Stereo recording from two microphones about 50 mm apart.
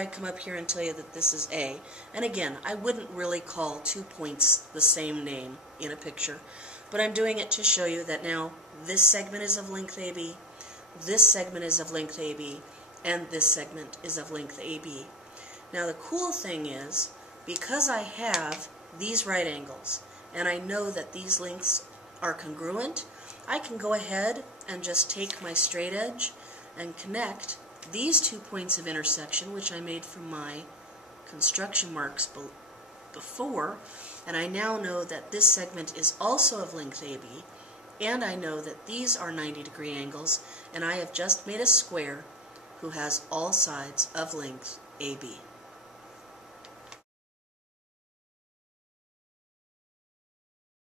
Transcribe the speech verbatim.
I come up here and tell you that this is A, and again, I wouldn't really call two points the same name in a picture, but I'm doing it to show you that now this segment is of length A B, this segment is of length A B, and this segment is of length A B. Now the cool thing is, because I have these right angles, and I know that these lengths are congruent, I can go ahead and just take my straight edge and connect these two points of intersection, which I made from my construction marks be before, and I now know that this segment is also of length A B, and I know that these are ninety degree angles, and I have just made a square who has all sides of length A B.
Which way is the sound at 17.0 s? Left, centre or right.
Centre.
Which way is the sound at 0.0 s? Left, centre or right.
Right.